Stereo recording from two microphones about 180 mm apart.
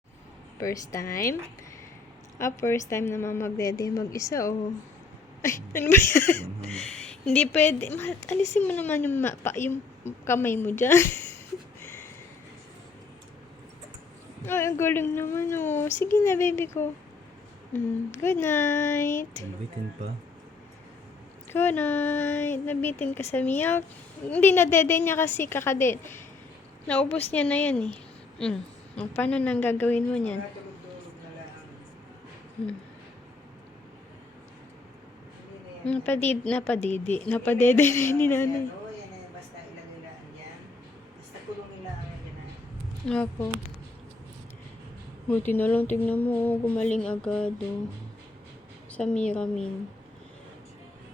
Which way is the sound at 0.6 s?
20° left (ahead or behind).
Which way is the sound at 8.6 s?
10° left (ahead or behind).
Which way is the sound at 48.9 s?
5° left (ahead or behind).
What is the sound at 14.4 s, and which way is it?
A woman's voice, 15° left (ahead or behind).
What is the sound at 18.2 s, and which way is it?
Speech, 15° left (ahead or behind).